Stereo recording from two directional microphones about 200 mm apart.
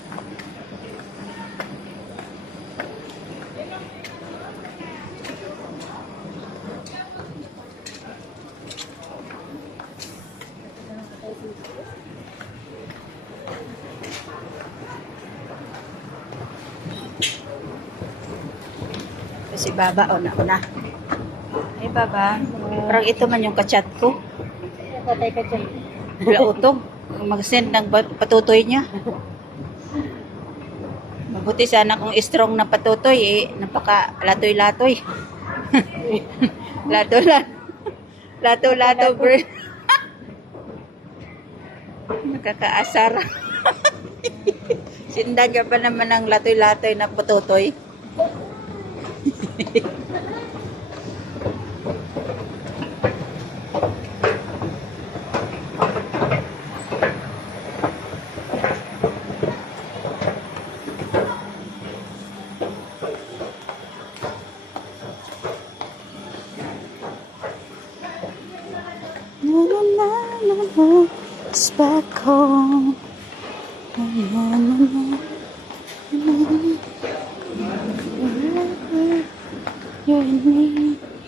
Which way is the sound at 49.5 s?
40° right (ahead or behind).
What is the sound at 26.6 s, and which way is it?
A woman's voice, 45° right (ahead or behind).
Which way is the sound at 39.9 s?
45° right (ahead or behind).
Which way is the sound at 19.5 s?
40° right (ahead or behind).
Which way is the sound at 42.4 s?
50° right (ahead or behind).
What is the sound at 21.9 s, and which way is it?
A woman's voice, 25° right (ahead or behind).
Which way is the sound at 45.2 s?
45° right (ahead or behind).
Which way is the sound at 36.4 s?
45° right (ahead or behind).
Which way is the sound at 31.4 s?
40° right (ahead or behind).